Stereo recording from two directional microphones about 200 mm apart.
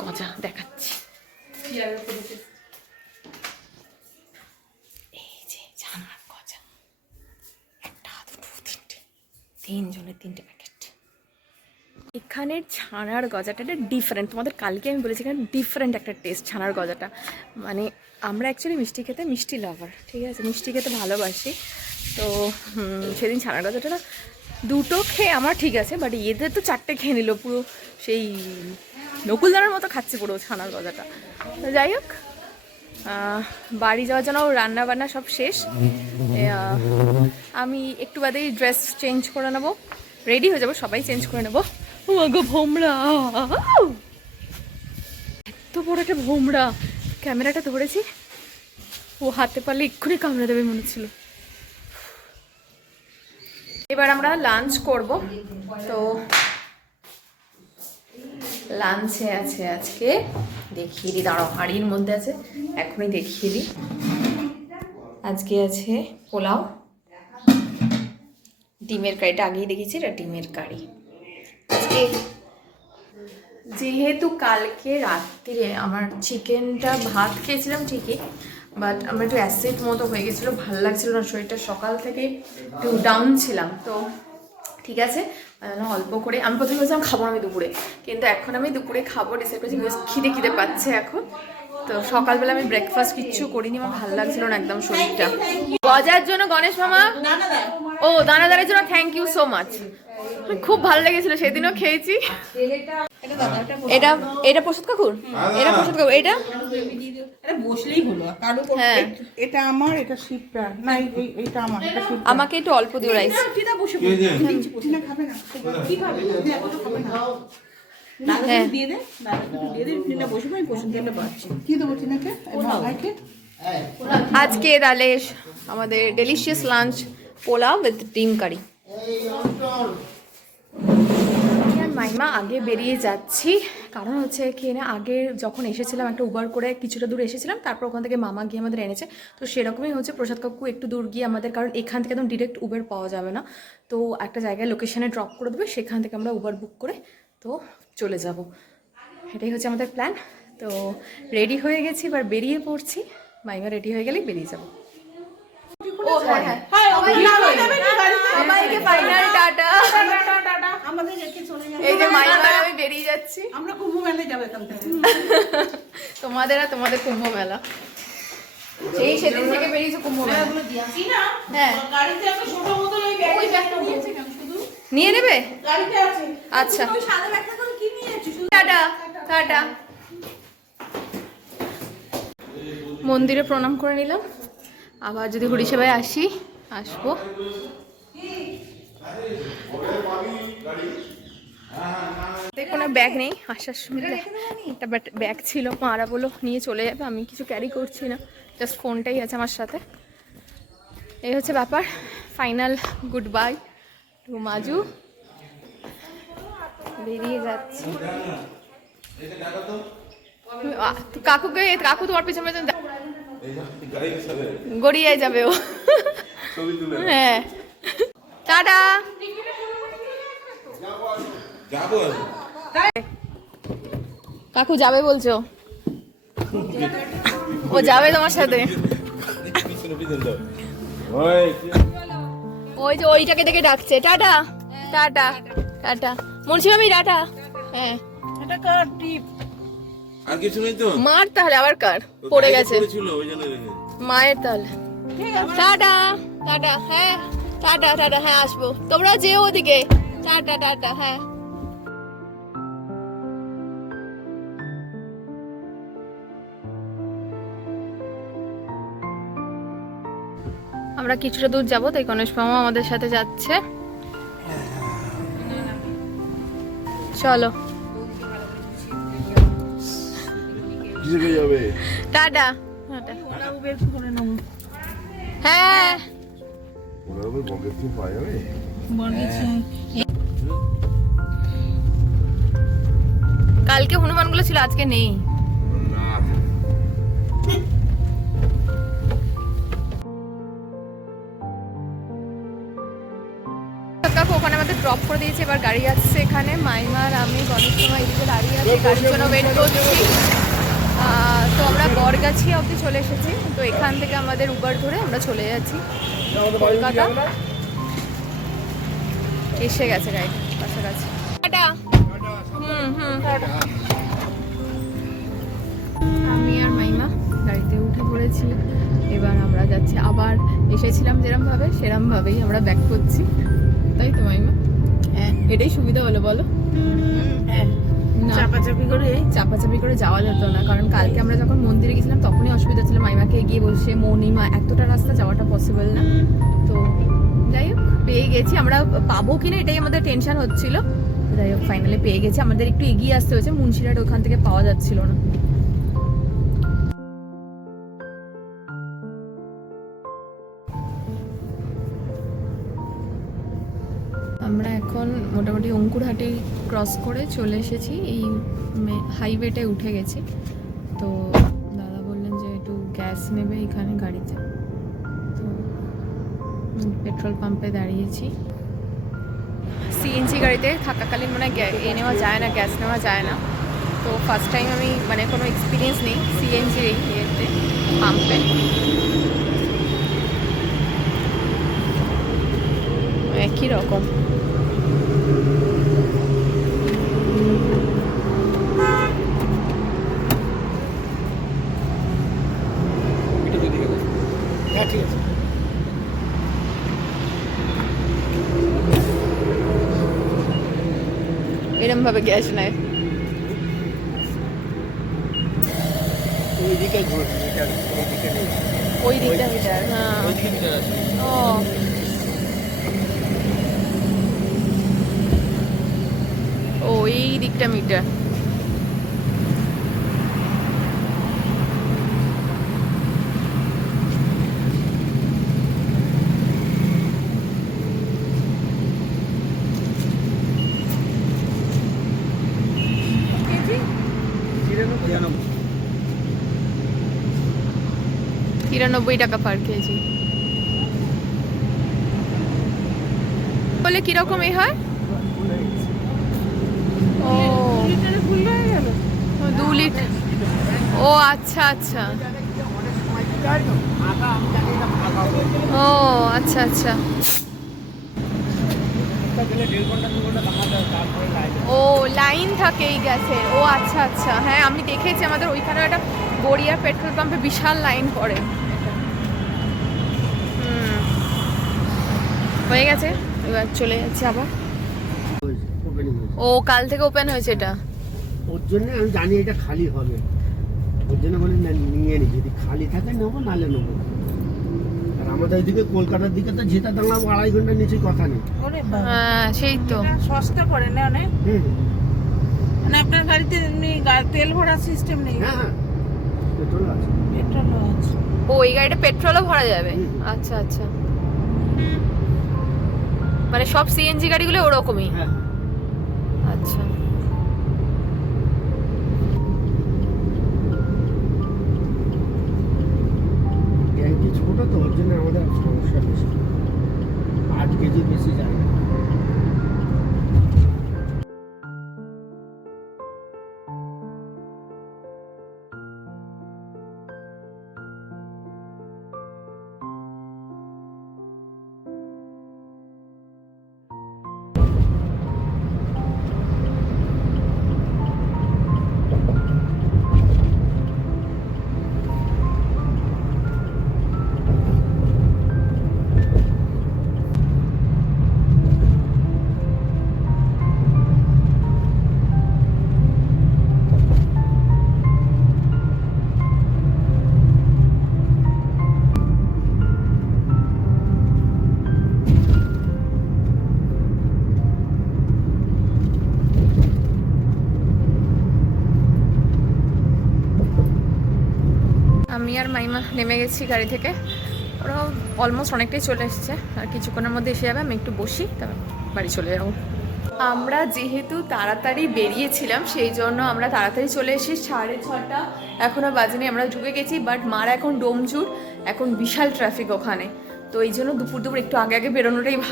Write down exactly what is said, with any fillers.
মজা দেখাচ্ছি। এই যে ছানার গজা, একটা দুটো তিনটে, তিনজনের তিনটে প্যাকেট। এখানের ছানার গজাটা ডিফারেন্ট, তোমাদের কালকে আমি বলেছি এখানে ডিফারেন্ট একটা টেস্ট ছানার গজাটা। মানে আমরা অ্যাকচুয়ালি মিষ্টি খেতে মিষ্টি লাভার, ঠিক আছে, মিষ্টি খেতে ভালোবাসি। তো সেদিন ছানার গজাটা না দুটো খেয়ে আমার ঠিক আছে, বাট এদের তো চারটে খেয়ে নিল, পুরো সেই নকুলদানার মতো খাচ্ছে পুরো ছানার গজাটা। তো যাই হোক, বাড়ি যাওয়ার জন্য রান্না বান্না সব শেষ। আমি একটু বাদেই ড্রেস চেঞ্জ করে নেবো, রেডি হয়ে যাবো, সবাই চেঞ্জ করে নেবো। ও গো ভোমরা, এত বড় একটা ভোমরা, ক্যামেরাটা ধরেছি, ও হাতে পারলে এক্ষুনি কামড়ে দেবে মনে ছিল। এবার আমরা লাঞ্চ করব। তো লাঞ্চে আছে আজকে, দেখিয়ে দিই, দাঁড়াও, হাঁড়ির মধ্যে আছে, এখনই দেখিয়ে দিই। আজকে আছে পোলাও, ডিমের কারিটা আগেই দেখিয়েছি, এটা ডিমের কারি। আজকে যেহেতু কালকে রাত্রিরে আমার চিকেনটা ভাত খেয়েছিলাম ঠিকই, বাট আমার একটু অ্যাসিড মতো হয়ে গেছিলো, ভালো লাগছিলো না শরীরটা, সকাল থেকে একটু ডাউন ছিলাম। তো ঠিক আছে, অল্প করে আমি প্রথমে বলছিলাম খাবো আমি দুপুরে, কিন্তু এখন আমি দুপুরে খাবো ডিসাইড করেছি, খিদে খিদে পাচ্ছে এখন। তো সকালবেলা আমি ব্রেকফাস্ট কিচ্ছু করিনি, আমার ভালো লাগছিল না একদম শরীরটা। গজার জন্য গণেশ মামা, ও দানাদারের জন্য থ্যাংক ইউ সো মাচ, খুব ভালো লেগেছিল, সেদিনও খেয়েছি। এটা এটা প্রসাদ কাকুর, এটা প্রসাদ কাকুর, এটা বসলেই হলো। হ্যাঁ এটা আমার, এটা শিবটা না, এইটা আমার, এটা শিবটা। আমাকে একটু অল্প দিও রাইস। টিনা বসে টিনা খাবে না, কি খাবে না, এত খাবে না, দাদা দিয়ে দে, দাদা দিয়ে দে, টিনা বসে ভাই প্রসাদ দিতে পারছি। কি দেবো টিনাকে, ভাইকে? আজকে তাহলে আমাদের ডেলিশিয়াস লাঞ্চ পোলাও উইথ ডিম কারি। মাইমা আগে বেরিয়ে যাচ্ছি, কারণ হচ্ছে কি না, আগে যখন এসেছিলাম একটা উবার করে কিছুটা দূর এসেছিলাম, তারপর ওখান থেকে মামা গিয়ে আমাদের এনেছে। তো সেরকমই হচ্ছে প্রসাদ কাকু একটু দূর গিয়ে আমাদের, কারণ এখান থেকে একদম ডিরেক্ট উবার পাওয়া যাবে না, তো একটা জায়গায় লোকেশানে ড্রপ করে দেবে, সেখান থেকে আমরা উবার বুক করে তো চলে যাব, এটাই হচ্ছে আমাদের প্ল্যান। তো রেডি হয়ে গেছি, এবার বেরিয়ে পড়ছি, মাইমা রেডি হয়ে গেলেই বেরিয়ে যাবো। ও হ্যাঁ হ্যাঁ, সবাইকে ফাইনাল টাটা। আমাদের রেখে চলে যাবে, এই যে মাইমা আমি বেরিয়ে যাচ্ছি, আমরা কুম্ভ মেলায় যাব এখান থেকে, তোমাদের আর তোমাদের কুম্ভ মেলা। সেই সেদিন থেকে বেরিয়েছে কুমড়ো এগুলো দিয়াছি না হ্যাঁ গাড়িতে একটা ছোট বোতল ওই ব্যাগ ওই ব্যাগটা নিয়েছে কেন শুধু নিয়ে নেবে গাড়িতে আছে আচ্ছা ওই সাদা ব্যাগটা করে কি নিয়েছো শুধু টাটা টাটা মন্দিরে প্রণাম করে নিলাম আবার যদি হরিসেবায় আসি আসবো কোনো ব্যাগ নেই আসার সময় একটা ব্যাগ ছিল মারা বলো নিয়ে চলে যাবে আমি কিছু ক্যারি করছি না জাস্ট ফোনটাই আছে আমার সাথে এই হচ্ছে ব্যাপার ফাইনাল গুড বাই টু মাজু বেরিয়ে যাচ্ছি কাকুকে কাকু তোমার পিছনে পিছনে গড়িয়ে যাবে ও হ্যাঁ টাটা কাকু যাবে বলছো ও যাবে তোমার সাথে ওই যে ওইটাকে দেখে ডাকছে টাটা টাটা টাটা মুন্সি মামি টাটা হ্যাঁ এটা কার টিপ আর কিছু নেই তো মার তাহলে আবার কার পড়ে গেছে মায়ের তাহলে টাটা টাটা হ্যাঁ টাটা টাটা হ্যাঁ আসবো তোমরা যেও ওদিকে টাটা টাটা হ্যাঁ আমরা কিছুটা দূর যাবো তাই গণেশ মামা আমাদের সাথে যাচ্ছে চলো টাটা হ্যাঁ কালকে হনুমান গুলো ছিল আজকে নেই ওখানে আমাদের ড্রপ করে দিয়েছে এবার গাড়ি আসছে এখানে মাইমার আমি গণেশ মামা এদিকে দাঁড়িয়ে আছি গাড়ির জন্য ওয়েট করছি তো আমরা গড়গাছি অবধি চলে এসেছি তো এখান থেকে আমাদের উবার ধরে আমরা চলে যাচ্ছি কলকাতা এসে গেছে গাড়ি কাছাকাছি টাটা হুম হুম আমি আর মাইমা গাড়িতে উঠে পড়েছি। এবার আমরা যাচ্ছি, আবার এসেছিলাম যেরমভাবে সেরমভাবেই আমরা ব্যাক করছি, তাই তো মাইমা? হ্যাঁ, এটাই সুবিধা হলো বলো। হ্যাঁ, চাপাচাপি করে চাপাচাপি করে যাওয়া যেত না, কারণ কালকে আমরা যখন মন্দিরে গেছিলাম তখনই অসুবিধা ছিল, মাইমাকে এগিয়ে বসে মণিমা এতটা রাস্তা যাওয়াটা পসিবল না। তো যাই হোক পেয়ে গেছি, আমরা পাবো কিনা এটাই আমাদের টেনশন হচ্ছিল। যাই হোক ফাইনালি পেয়ে গেছি। আমাদের একটু এগিয়ে আসতে হয়েছে, মুন্সিরহাট ওখান থেকে পাওয়া যাচ্ছিল না। আমরা এখন মোটামুটি অঙ্কুরহাটি ক্রস করে চলে এসেছি, এই হাইওয়েটায় উঠে গেছি। তো দাদা বললেন যে একটু গ্যাস নেবে এখানে গাড়িতে, তো পেট্রোল পাম্পে দাঁড়িয়েছি। সিএনজি গাড়িতে থাকাকালীন মানে এ নেওয়া যায় না, গ্যাস নেওয়া যায় না। তো ফার্স্ট টাইম আমি মানে কোনো এক্সপিরিয়েন্স নেই সিএনজির এই ইয়েতে পাম্পে। একই রকম ঠিক আছে। এরম ভাবে গ্যাস নেয় ওই দিকে ঘুরে মিটার ওই দিকে ওই দিকে মিটার হ্যাঁ ওই দিকে মিটার আছে। ও ও এই দিকটা মিটার। তিরানব্বই টাকা পার কেজি বলে কিরকম এই হয়? ও দু লিটার। ও আচ্ছা আচ্ছা ও আচ্ছা আচ্ছা ও লাইন থাকে এই গ্যাসের। ও আচ্ছা আচ্ছা হ্যাঁ আমি দেখেছি, আমাদের ওইখানেও একটা গড়িয়া পেট্রোল পাম্পে বিশাল লাইন পড়ে। হুম হয়ে গেছে, এবার চলে যাচ্ছে আবার। ও কাল থেকে ওপেন হয়েছে এটা, ওর জন্য আমি জানি এটা খালি হবে, ওর জন্য বলি না নিয়ে নি, যদি খালি থাকে নেবো নালে নেবো। আর আমাদের এদিকে কলকাতার দিকে তো যেটা দাঁড়াবো আড়াই ঘন্টার নিচে কথা নেই। হ্যাঁ সেই তো সস্তা পড়ে না অনেক। মানে আপনার গাড়িতে এমনি তেল ভরার সিস্টেম নেই? হ্যাঁ পেট্রোল আছে। পেট্রোল আছে। ও এই গাড়িটা পেট্রোলও ভরা যাবে? আচ্ছা আচ্ছা, মানে সব সিএনজি গাড়িগুলো ওরকমই? হ্যাঁ আচ্ছা। ট্যাঙ্কি ছোট তো ওর জন্য আমাদের সমস্যা বেশি, আট কেজি বেশি যায় না। আমি আর মাইমা নেমে গেছি গাড়ি থেকে, ওরা অলমোস্ট অনেকটাই চলে এসেছে, আর কিছুক্ষণের মধ্যে এসে যাবে। আমি একটু বসি, তারপর বাড়ি চলে যাবো। আমরা যেহেতু তাড়াতাড়ি বেরিয়েছিলাম সেই জন্য আমরা তাড়াতাড়ি চলে এসেছি, সাড়ে ছটা এখনও বাজেনি, আমরা ঢুকে গেছি। বাট মার এখন ডোমজুর, এখন বিশাল ট্রাফিক ওখানে, তো এই জন্য দুপুর দুপুর একটু আগে আগে বেরোনোটাই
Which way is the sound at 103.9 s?
Centre (ahead or behind).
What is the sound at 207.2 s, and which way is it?
A woman's voice, 5° right (ahead or behind).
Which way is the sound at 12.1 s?
5° left (ahead or behind).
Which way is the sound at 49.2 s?
Centre (ahead or behind).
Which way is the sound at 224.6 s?
35° left (ahead or behind).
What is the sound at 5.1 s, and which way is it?
Whispering, centre (ahead or behind).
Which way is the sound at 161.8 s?
15° right (ahead or behind).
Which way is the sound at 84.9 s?
10° left (ahead or behind).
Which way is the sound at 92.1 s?
5° left (ahead or behind).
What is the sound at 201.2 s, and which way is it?
A woman's voice, 5° left (ahead or behind).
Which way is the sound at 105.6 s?
Centre (ahead or behind).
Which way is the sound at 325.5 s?
25° right (ahead or behind).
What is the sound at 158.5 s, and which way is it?
A woman's voice, 15° right (ahead or behind).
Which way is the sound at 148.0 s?
5° left (ahead or behind).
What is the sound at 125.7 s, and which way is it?
Speech, 15° right (ahead or behind).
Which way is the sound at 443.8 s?
Centre (ahead or behind).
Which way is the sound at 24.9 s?
Centre (ahead or behind).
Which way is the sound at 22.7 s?
10° left (ahead or behind).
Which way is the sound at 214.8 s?
5° left (ahead or behind).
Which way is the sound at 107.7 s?
60° left (ahead or behind).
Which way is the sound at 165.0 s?
10° right (ahead or behind).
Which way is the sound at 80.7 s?
10° left (ahead or behind).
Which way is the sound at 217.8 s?
5° left (ahead or behind).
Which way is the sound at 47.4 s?
Centre (ahead or behind).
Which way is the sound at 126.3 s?
Centre (ahead or behind).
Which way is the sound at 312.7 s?
25° left (ahead or behind).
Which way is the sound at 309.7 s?
Centre (ahead or behind).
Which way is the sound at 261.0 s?
5° left (ahead or behind).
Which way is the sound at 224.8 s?
20° left (ahead or behind).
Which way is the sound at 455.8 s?
5° left (ahead or behind).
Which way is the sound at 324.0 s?
25° right (ahead or behind).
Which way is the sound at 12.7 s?
5° left (ahead or behind).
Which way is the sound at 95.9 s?
5° left (ahead or behind).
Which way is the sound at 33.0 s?
5° left (ahead or behind).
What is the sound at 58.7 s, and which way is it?
A woman's voice, 5° left (ahead or behind).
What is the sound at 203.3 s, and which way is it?
A woman's voice, 10° right (ahead or behind).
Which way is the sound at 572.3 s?
15° left (ahead or behind).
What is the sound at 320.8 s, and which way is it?
Speech, 20° right (ahead or behind).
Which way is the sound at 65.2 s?
Centre (ahead or behind).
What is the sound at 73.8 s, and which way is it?
A woman's voice, 10° left (ahead or behind).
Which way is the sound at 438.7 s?
Centre (ahead or behind).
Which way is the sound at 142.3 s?
5° left (ahead or behind).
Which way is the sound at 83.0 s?
5° left (ahead or behind).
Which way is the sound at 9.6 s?
Centre (ahead or behind).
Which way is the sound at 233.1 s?
40° left (ahead or behind).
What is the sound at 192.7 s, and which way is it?
A woman's voice, centre (ahead or behind).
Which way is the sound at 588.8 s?
5° left (ahead or behind).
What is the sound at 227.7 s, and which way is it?
A woman's voice, centre (ahead or behind).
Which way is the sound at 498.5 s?
10° right (ahead or behind).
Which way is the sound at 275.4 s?
20° left (ahead or behind).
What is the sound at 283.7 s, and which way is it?
Speech, centre (ahead or behind).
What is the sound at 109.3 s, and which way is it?
Speech, 45° right (ahead or behind).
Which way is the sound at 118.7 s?
60° left (ahead or behind).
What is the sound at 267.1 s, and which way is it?
Speech, 15° left (ahead or behind).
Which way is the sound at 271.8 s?
10° left (ahead or behind).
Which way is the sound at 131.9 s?
Centre (ahead or behind).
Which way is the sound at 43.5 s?
15° right (ahead or behind).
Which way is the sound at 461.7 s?
5° left (ahead or behind).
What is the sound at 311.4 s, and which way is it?
Music, 30° left (ahead or behind).